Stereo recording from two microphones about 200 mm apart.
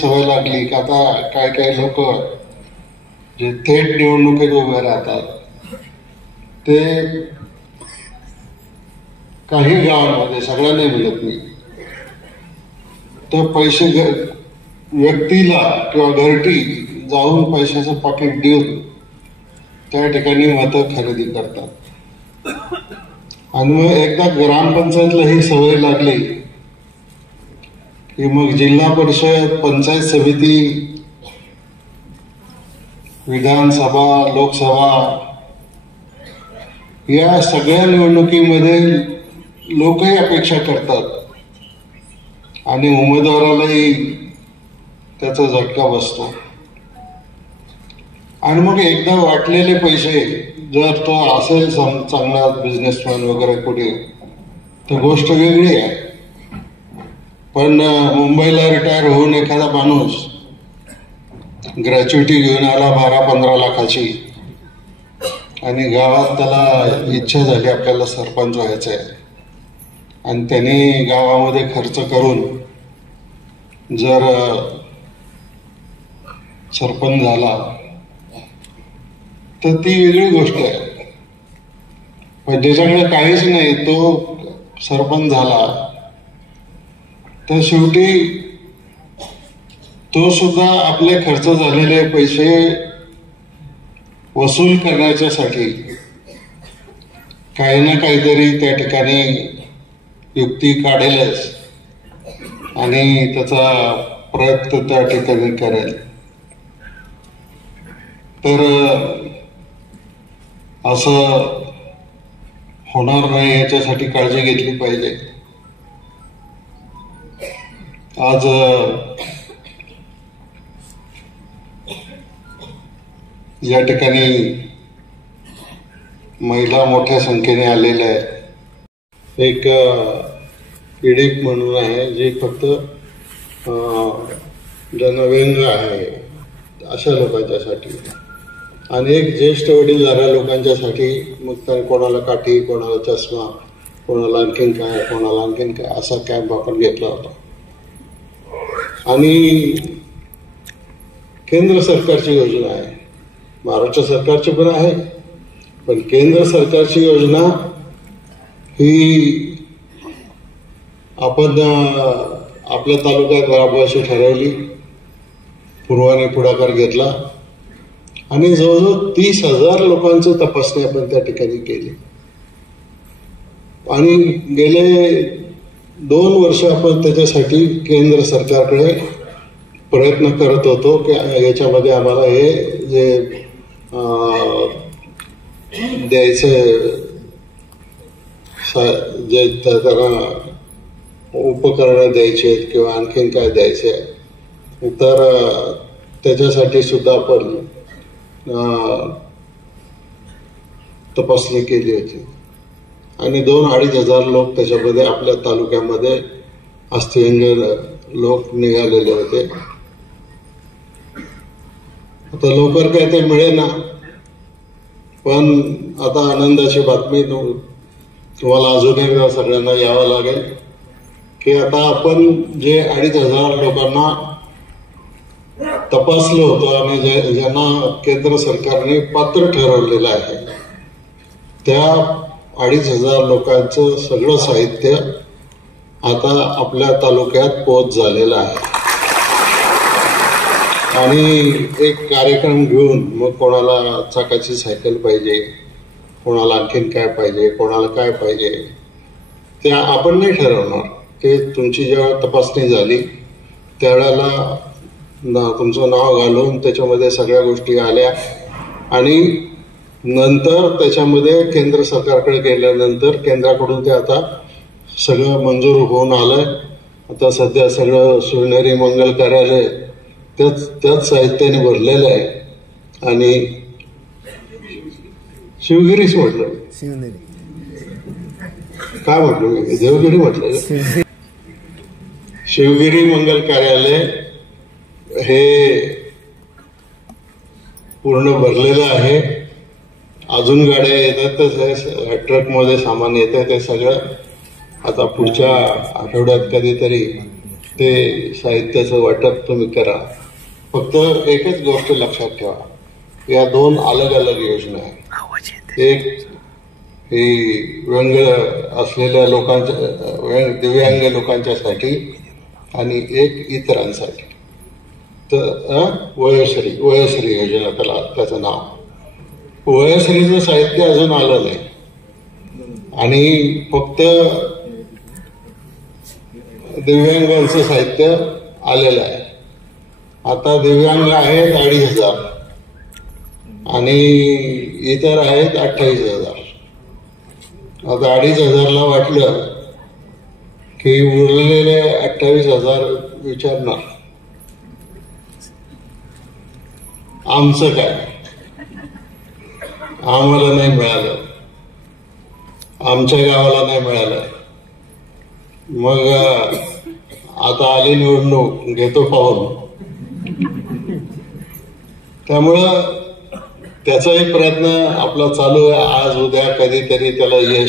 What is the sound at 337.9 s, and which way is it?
A man's voice, 35° left (ahead or behind).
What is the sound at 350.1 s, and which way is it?
A man's voice, 35° left (ahead or behind).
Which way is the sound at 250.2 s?
15° left (ahead or behind).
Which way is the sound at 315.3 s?
35° left (ahead or behind).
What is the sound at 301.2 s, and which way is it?
A man's voice, 35° left (ahead or behind).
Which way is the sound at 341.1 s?
35° left (ahead or behind).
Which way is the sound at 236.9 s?
15° left (ahead or behind).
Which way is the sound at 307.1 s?
35° left (ahead or behind).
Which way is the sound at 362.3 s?
35° left (ahead or behind).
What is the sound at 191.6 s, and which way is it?
A man's voice, 15° left (ahead or behind).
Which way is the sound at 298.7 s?
35° left (ahead or behind).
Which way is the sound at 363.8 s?
35° left (ahead or behind).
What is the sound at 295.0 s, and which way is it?
A man's voice, 35° left (ahead or behind).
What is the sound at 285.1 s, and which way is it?
A man's voice, 35° left (ahead or behind).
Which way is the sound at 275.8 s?
15° left (ahead or behind).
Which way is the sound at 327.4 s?
15° left (ahead or behind).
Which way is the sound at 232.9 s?
15° left (ahead or behind).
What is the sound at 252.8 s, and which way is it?
A man's voice, 15° left (ahead or behind).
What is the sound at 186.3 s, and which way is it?
A man's voice, 35° left (ahead or behind).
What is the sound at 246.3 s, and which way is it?
A man's voice, 15° left (ahead or behind).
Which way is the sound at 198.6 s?
15° left (ahead or behind).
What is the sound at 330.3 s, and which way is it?
A man's voice, 40° left (ahead or behind).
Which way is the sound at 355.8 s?
35° left (ahead or behind).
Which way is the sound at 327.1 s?
40° left (ahead or behind).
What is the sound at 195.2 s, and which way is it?
A man's voice, 15° left (ahead or behind).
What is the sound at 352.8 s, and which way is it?
A man's voice, 35° left (ahead or behind).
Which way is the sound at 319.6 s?
35° left (ahead or behind).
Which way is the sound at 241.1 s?
15° left (ahead or behind).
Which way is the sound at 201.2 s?
15° left (ahead or behind).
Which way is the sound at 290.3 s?
35° left (ahead or behind).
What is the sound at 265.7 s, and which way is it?
A man's voice, 15° left (ahead or behind).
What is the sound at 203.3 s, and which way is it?
A man's voice, 15° left (ahead or behind).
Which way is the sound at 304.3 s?
35° left (ahead or behind).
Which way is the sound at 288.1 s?
35° left (ahead or behind).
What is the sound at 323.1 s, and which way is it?
A man's voice, 35° left (ahead or behind).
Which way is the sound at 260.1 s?
15° left (ahead or behind).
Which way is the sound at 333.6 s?
35° left (ahead or behind).